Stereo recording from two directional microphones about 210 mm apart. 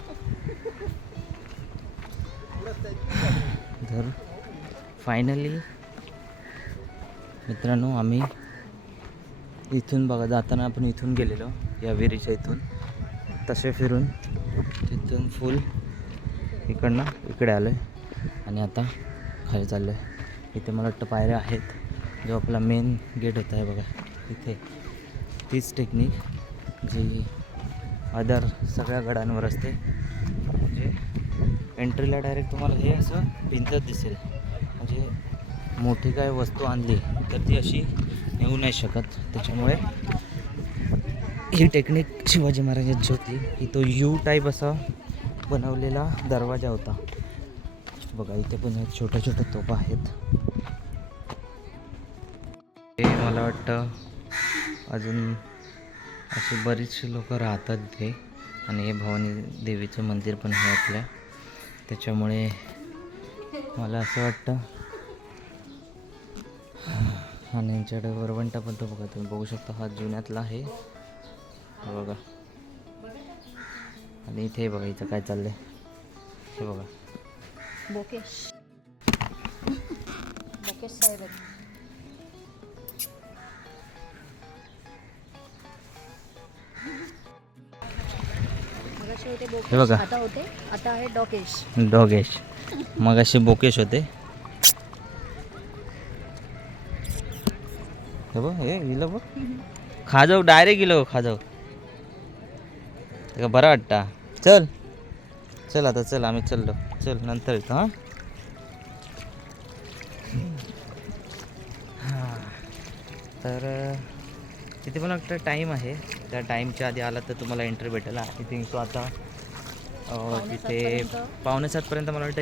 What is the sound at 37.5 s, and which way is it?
Speech, 30° left (ahead or behind).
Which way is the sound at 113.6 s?
10° left (ahead or behind).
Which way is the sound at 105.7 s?
15° right (ahead or behind).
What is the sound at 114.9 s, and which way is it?
Speech, centre (ahead or behind).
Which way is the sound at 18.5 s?
25° right (ahead or behind).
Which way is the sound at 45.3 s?
20° left (ahead or behind).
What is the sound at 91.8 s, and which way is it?
Speech, 10° right (ahead or behind).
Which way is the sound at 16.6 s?
10° right (ahead or behind).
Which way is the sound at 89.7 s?
20° right (ahead or behind).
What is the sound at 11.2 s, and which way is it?
A man's voice, 5° right (ahead or behind).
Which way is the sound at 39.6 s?
15° left (ahead or behind).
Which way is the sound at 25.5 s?
30° left (ahead or behind).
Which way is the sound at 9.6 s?
20° right (ahead or behind).